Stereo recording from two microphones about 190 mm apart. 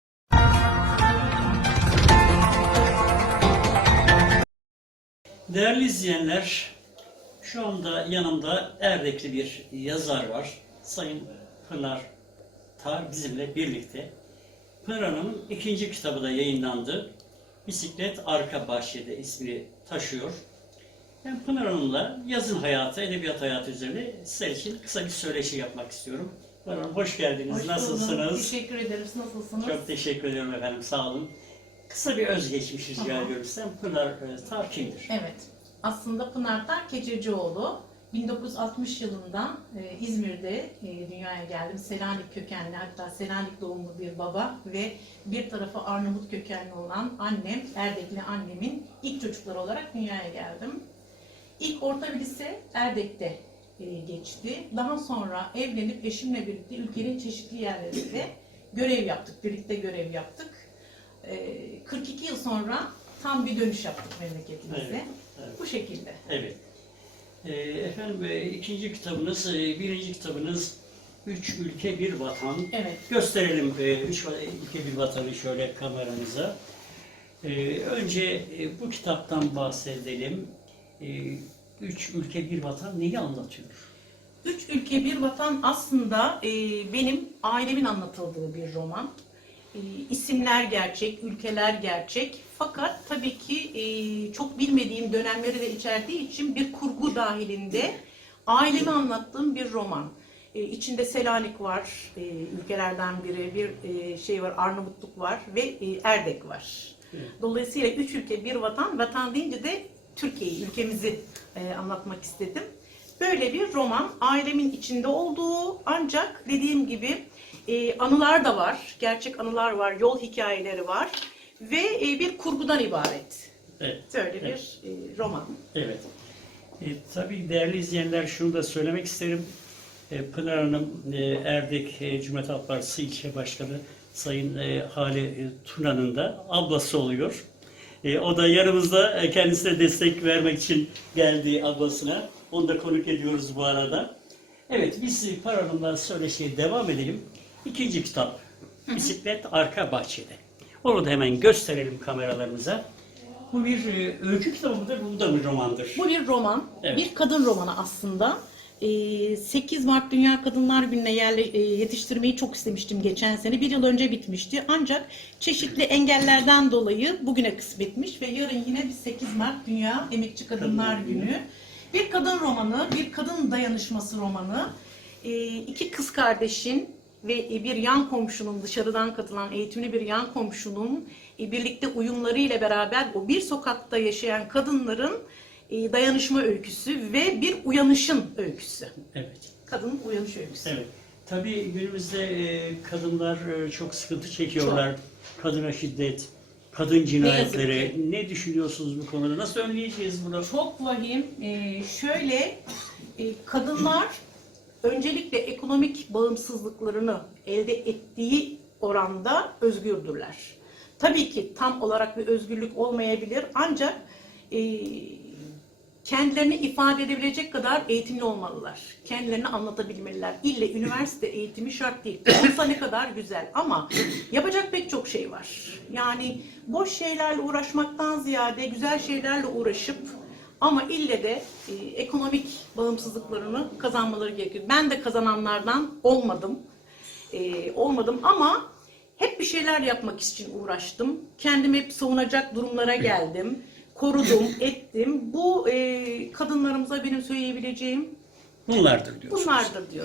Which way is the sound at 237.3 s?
10° left (ahead or behind).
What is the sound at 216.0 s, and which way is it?
A woman's voice, 10° left (ahead or behind).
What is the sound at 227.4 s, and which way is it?
Speech, 15° left (ahead or behind).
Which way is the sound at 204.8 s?
15° left (ahead or behind).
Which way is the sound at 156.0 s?
25° left (ahead or behind).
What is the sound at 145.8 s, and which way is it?
A man's voice, 25° right (ahead or behind).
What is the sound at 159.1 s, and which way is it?
Speech, 35° left (ahead or behind).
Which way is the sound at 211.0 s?
15° left (ahead or behind).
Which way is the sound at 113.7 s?
5° left (ahead or behind).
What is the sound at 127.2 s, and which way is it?
Speech, 5° right (ahead or behind).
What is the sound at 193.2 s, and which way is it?
A woman's voice, 5° right (ahead or behind).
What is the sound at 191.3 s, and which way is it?
A man's voice, 15° right (ahead or behind).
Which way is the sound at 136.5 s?
Centre (ahead or behind).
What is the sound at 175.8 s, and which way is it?
Speech, centre (ahead or behind).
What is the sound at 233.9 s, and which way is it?
Speech, 5° left (ahead or behind).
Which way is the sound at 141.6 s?
25° right (ahead or behind).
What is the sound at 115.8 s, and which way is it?
A woman's voice, 10° left (ahead or behind).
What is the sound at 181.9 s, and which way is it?
A woman's voice, centre (ahead or behind).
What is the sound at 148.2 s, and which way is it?
A man's voice, 10° left (ahead or behind).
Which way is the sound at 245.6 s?
10° left (ahead or behind).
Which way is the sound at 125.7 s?
20° right (ahead or behind).